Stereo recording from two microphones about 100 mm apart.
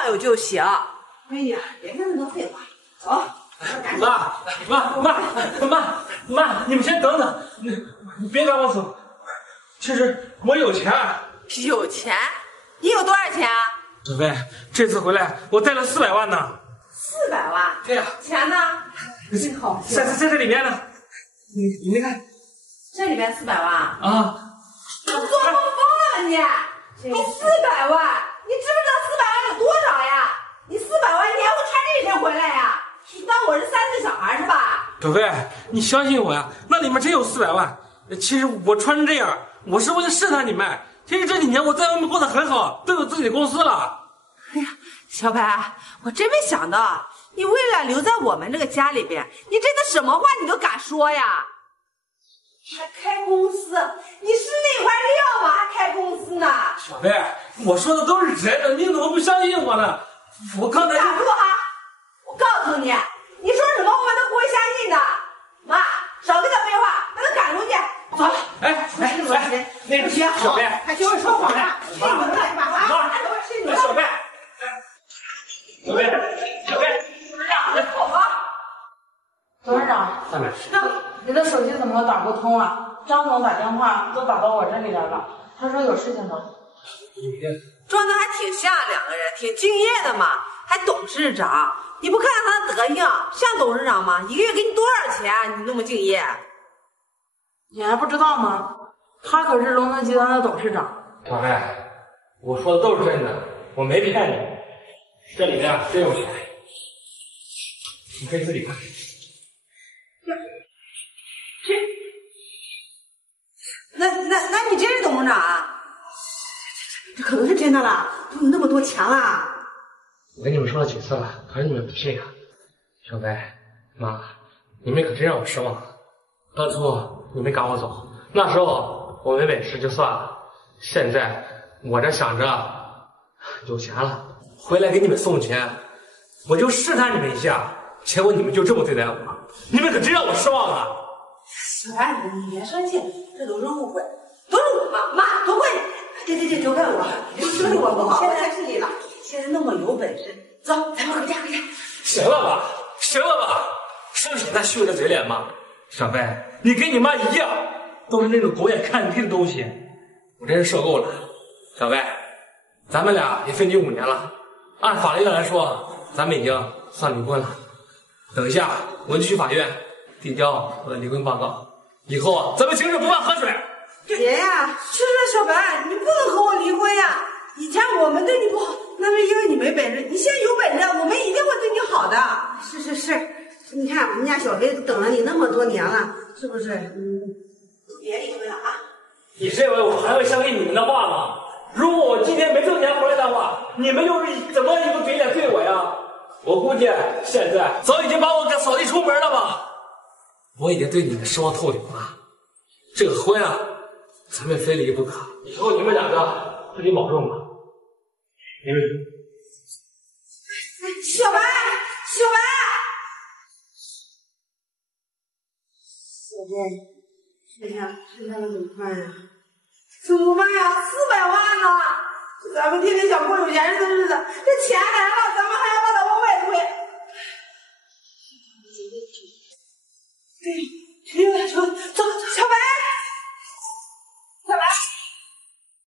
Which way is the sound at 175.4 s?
Centre (ahead or behind).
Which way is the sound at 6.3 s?
Centre (ahead or behind).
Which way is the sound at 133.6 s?
10° left (ahead or behind).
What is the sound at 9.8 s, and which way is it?
A man's voice, centre (ahead or behind).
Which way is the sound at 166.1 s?
10° left (ahead or behind).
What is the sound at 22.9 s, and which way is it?
A woman's voice, 10° right (ahead or behind).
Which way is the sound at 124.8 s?
Centre (ahead or behind).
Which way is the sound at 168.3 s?
10° left (ahead or behind).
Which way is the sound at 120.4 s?
5° left (ahead or behind).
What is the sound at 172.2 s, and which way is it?
A man's voice, 10° left (ahead or behind).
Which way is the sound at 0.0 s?
5° left (ahead or behind).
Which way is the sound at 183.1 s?
5° left (ahead or behind).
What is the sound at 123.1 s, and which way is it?
A man's voice, centre (ahead or behind).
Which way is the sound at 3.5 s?
Centre (ahead or behind).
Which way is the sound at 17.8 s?
Centre (ahead or behind).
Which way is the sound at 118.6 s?
5° left (ahead or behind).